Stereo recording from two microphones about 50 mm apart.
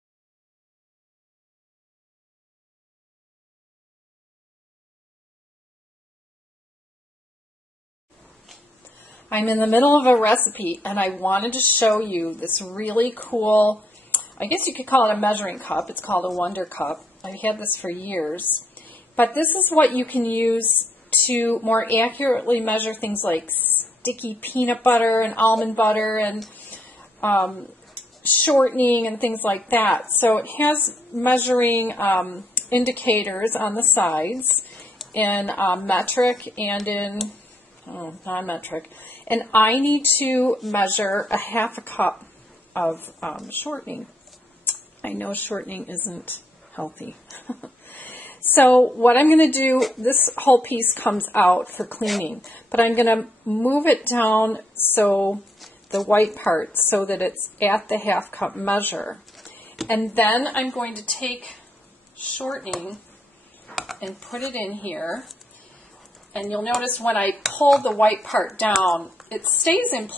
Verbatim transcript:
I'm in the middle of a recipe and I wanted to show you this really cool, I guess you could call it a measuring cup. It's called a Wonder Cup. I've had this for years. But this is what you can use to more accurately measure things like sticky peanut butter and almond butter and um, shortening and things like that. So it has measuring um, indicators on the sides in uh, metric and in oh, non-metric. And I need to measure a half a cup of um, shortening. I know shortening isn't healthy. So what I'm going to do, this whole piece comes out for cleaning, but I'm going to move it down so the white part so that it's at the half cup measure. And then I'm going to take shortening and put it in here. And you'll notice when I pull the white part down, it stays in place.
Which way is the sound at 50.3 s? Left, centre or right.
Left.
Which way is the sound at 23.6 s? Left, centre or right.
Left.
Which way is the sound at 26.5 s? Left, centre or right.
Left.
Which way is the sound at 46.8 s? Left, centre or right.
Left.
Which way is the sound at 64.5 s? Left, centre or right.
Left.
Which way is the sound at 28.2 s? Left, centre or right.
Left.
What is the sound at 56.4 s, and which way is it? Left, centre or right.
A woman's voice, left.